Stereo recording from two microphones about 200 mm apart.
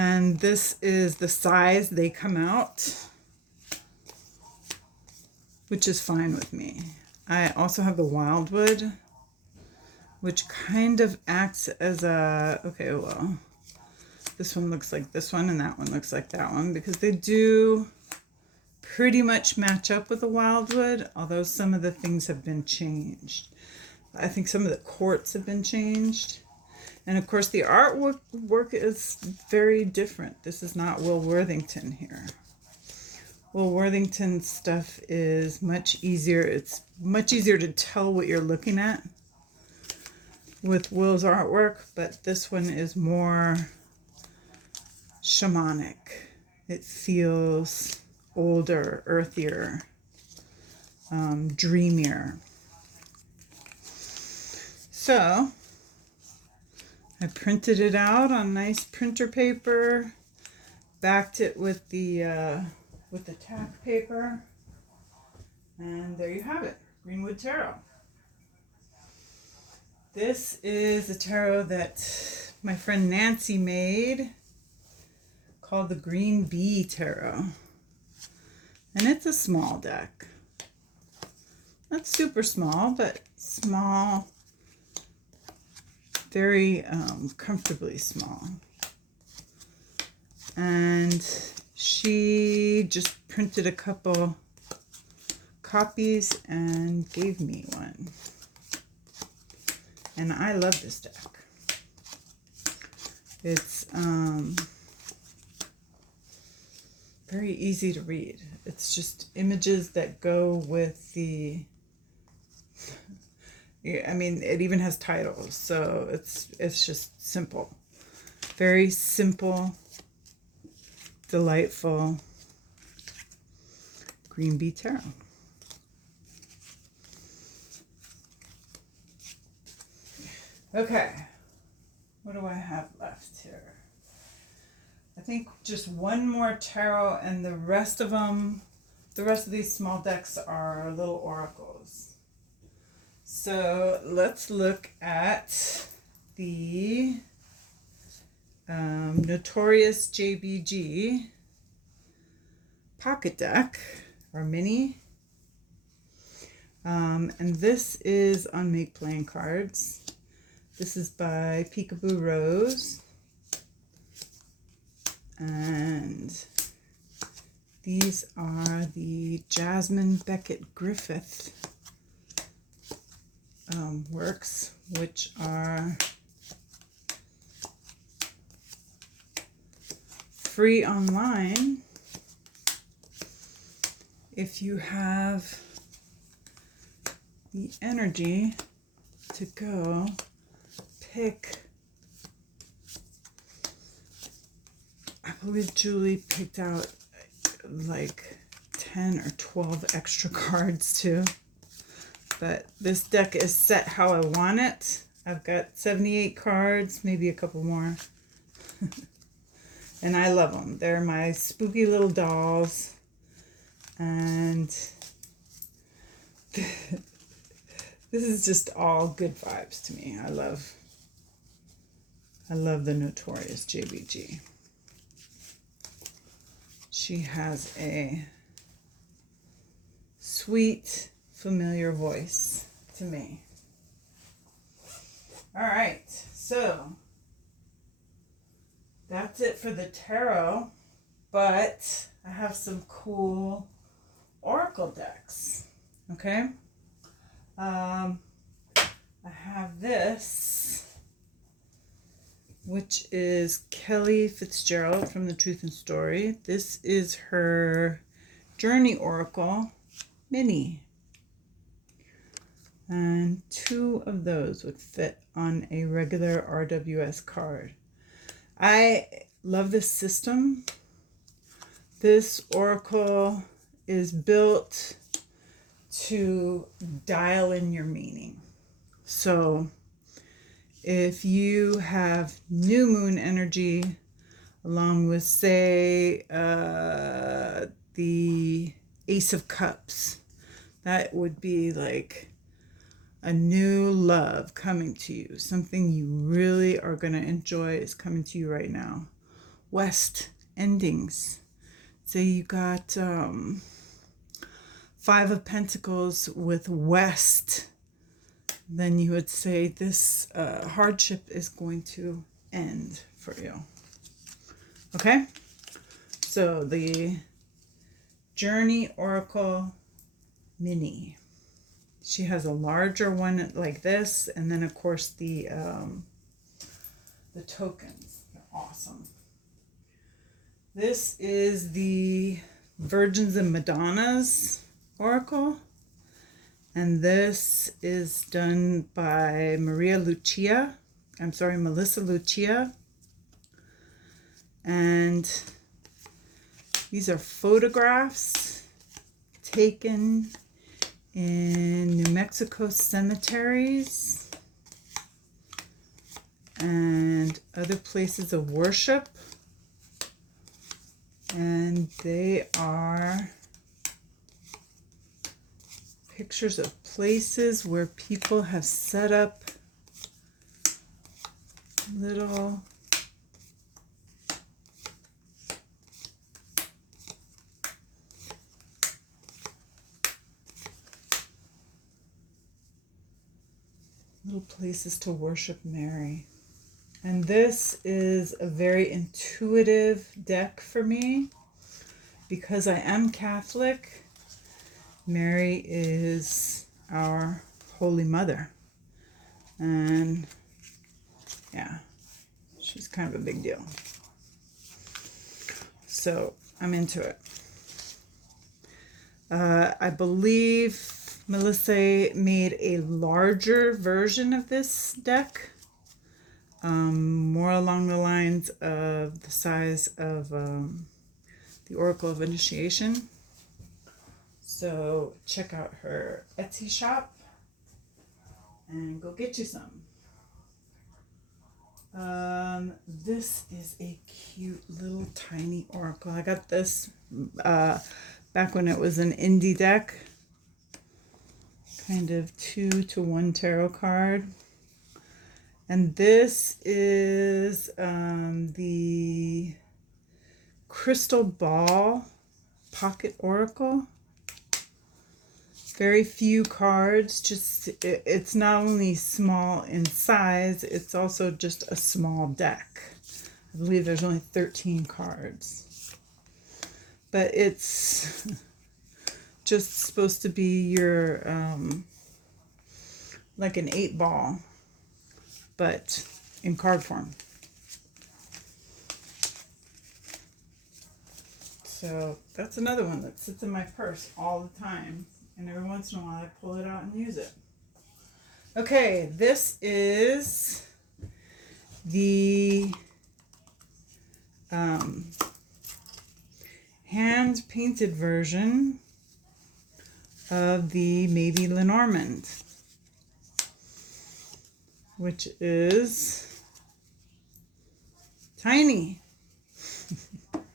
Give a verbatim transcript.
And this is the size they come out, which is fine with me. I also have the Wildwood, which kind of acts as a, okay, well, this one looks like this one and that one looks like that one, because they do pretty much match up with the Wildwood, although some of the things have been changed. I think some of the quartz have been changed. And of course the artwork work is very different. This is not Will Worthington here. Will Worthington stuff is much easier. It's much easier to tell what you're looking at with Will's artwork, but this one is more shamanic. It feels older, earthier, um, dreamier. So I printed it out on nice printer paper, backed it with the uh, with the tack paper, and there you have it, Greenwood Tarot. This is a tarot that my friend Nancy made called the Green Bee Tarot. And it's a small deck. Not super small, but small, very um, comfortably small. And she just printed a couple copies and gave me one. And I love this deck. It's um, very easy to read. It's just images that go with the, I mean, it even has titles, so it's it's just simple. Very simple, delightful Green Bee Tarot. Okay, what do I have left here? I think just one more tarot, and the rest of them, the rest of these small decks are little oracles. So let's look at the um, Notorious J B G pocket deck, or mini. Um, and this is on Make Playing Cards. This is by Peekaboo Rose. And these are the Jasmine Beckett Griffith um, works, which are free online if you have the energy to go pick. I believe Julie picked out like ten or twelve extra cards too. But this deck is set how I want it. I've got seventy-eight cards, maybe a couple more. And I love them. They're my spooky little dolls. And this is just all good vibes to me. I love I love the Notorious J B G. She has a sweet, familiar voice to me. All right, so that's it for the tarot, but I have some cool oracle decks, okay? Um, I have this, which is Kelly Fitzgerald from The Truth and Story. This is her Journey Oracle Mini. And two of those would fit on a regular R W S card. I love this system. This oracle is built to dial in your meaning. So if you have new moon energy, along with, say, uh, the Ace of Cups, that would be like a new love coming to you. Something you really are going to enjoy is coming to you right now. West endings. Say you got um, Five of Pentacles with West. Then you would say this uh, hardship is going to end for you. Okay? So the Journey Oracle Mini. She has a larger one like this, and then of course the um, the tokens. They're awesome. This is the Virgins and Madonnas Oracle, and this is done by Maria Lucia. I'm sorry, Melissa Lucia. And these are photographs taken in New Mexico cemeteries and other places of worship. And they are pictures of places where people have set up little little places to worship Mary. And this is a very intuitive deck for me because I am Catholic. Mary is our Holy Mother. And yeah, she's kind of a big deal. So I'm into it. Uh, I believe Melissa made a larger version of this deck. Um, more along the lines of the size of um, the Oracle of Initiation. So check out her Etsy shop and go get you some. Um, this is a cute little tiny oracle. I got this uh, back when it was an indie deck. Kind of two to one tarot card. And this is um, the Crystal Ball Pocket Oracle. Very few cards. Just it, it's not only small in size, it's also just a small deck. I believe there's only thirteen cards. But it's just supposed to be your, um, like an eight ball. But in card form. So that's another one that sits in my purse all the time. And every once in a while I pull it out and use it. Okay, this is the um, hand-painted version of the Maybe Lenormand, which is tiny.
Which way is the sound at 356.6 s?
60° right (ahead or behind).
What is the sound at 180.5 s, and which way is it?
Speech, 50° right (ahead or behind).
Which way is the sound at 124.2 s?
55° right (ahead or behind).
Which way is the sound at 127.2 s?
50° right (ahead or behind).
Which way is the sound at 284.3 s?
60° right (ahead or behind).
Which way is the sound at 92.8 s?
55° right (ahead or behind).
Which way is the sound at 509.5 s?
50° right (ahead or behind).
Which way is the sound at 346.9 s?
55° right (ahead or behind).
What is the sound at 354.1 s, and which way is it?
Dishes, 55° right (ahead or behind).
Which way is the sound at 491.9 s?
55° right (ahead or behind).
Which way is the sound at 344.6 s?
55° right (ahead or behind).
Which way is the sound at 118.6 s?
55° right (ahead or behind).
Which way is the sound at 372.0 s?
55° right (ahead or behind).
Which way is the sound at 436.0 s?
60° right (ahead or behind).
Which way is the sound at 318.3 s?
55° right (ahead or behind).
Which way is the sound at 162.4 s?
50° right (ahead or behind).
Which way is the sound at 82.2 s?
55° right (ahead or behind).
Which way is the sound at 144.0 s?
55° right (ahead or behind).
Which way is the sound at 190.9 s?
55° right (ahead or behind).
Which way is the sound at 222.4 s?
50° right (ahead or behind).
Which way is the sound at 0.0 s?
55° right (ahead or behind).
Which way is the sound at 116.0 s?
55° right (ahead or behind).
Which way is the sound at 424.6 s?
55° right (ahead or behind).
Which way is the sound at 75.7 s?
55° right (ahead or behind).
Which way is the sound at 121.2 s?
55° right (ahead or behind).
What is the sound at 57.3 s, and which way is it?
Speech, 55° right (ahead or behind).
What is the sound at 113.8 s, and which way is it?
Speech, 55° right (ahead or behind).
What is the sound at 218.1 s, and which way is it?
Speech, 50° right (ahead or behind).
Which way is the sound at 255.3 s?
55° right (ahead or behind).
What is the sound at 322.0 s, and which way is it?
Speech, 60° right (ahead or behind).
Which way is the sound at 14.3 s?
55° right (ahead or behind).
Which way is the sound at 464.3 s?
50° right (ahead or behind).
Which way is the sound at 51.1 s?
55° right (ahead or behind).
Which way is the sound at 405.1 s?
45° right (ahead or behind).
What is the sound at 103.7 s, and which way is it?
Speech, 55° right (ahead or behind).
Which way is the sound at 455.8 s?
55° right (ahead or behind).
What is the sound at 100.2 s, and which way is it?
Speech, 55° right (ahead or behind).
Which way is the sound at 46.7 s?
55° right (ahead or behind).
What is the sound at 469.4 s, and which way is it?
Speech, 55° right (ahead or behind).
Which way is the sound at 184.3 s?
55° right (ahead or behind).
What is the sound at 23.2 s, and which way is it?
Speech, 60° right (ahead or behind).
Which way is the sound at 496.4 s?
55° right (ahead or behind).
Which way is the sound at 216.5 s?
50° right (ahead or behind).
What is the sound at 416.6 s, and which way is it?
Speech, 55° right (ahead or behind).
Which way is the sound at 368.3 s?
55° right (ahead or behind).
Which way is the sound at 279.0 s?
60° right (ahead or behind).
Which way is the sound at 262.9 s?
45° right (ahead or behind).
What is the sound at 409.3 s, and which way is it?
Speech, 60° right (ahead or behind).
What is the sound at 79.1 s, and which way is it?
Speech, 55° right (ahead or behind).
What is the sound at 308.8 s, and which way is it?
Speech, 55° right (ahead or behind).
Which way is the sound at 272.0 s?
50° right (ahead or behind).